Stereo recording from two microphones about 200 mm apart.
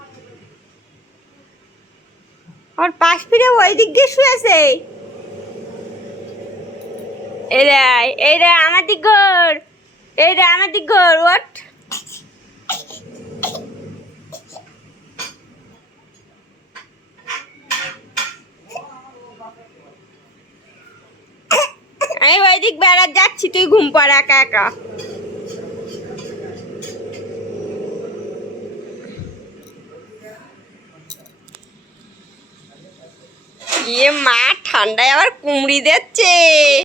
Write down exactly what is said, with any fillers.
আর পাশ ফিরে ওই দিক দিয়ে শুয়েছে। এই রে এই রে আমার দিক ঘর, এই রে আমার দিক ঘর। ওট আমি ওই দিক বেড়াত যাচ্ছি, তুই ঘুম পড় একা একা। ইয়ে মা ঠান্ডায় আবার কুমড়ি দিচ্ছে।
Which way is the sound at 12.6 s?
10° left (ahead or behind).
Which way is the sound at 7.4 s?
5° left (ahead or behind).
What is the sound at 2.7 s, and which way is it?
A woman's voice, centre (ahead or behind).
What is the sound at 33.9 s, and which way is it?
A woman's voice, 5° left (ahead or behind).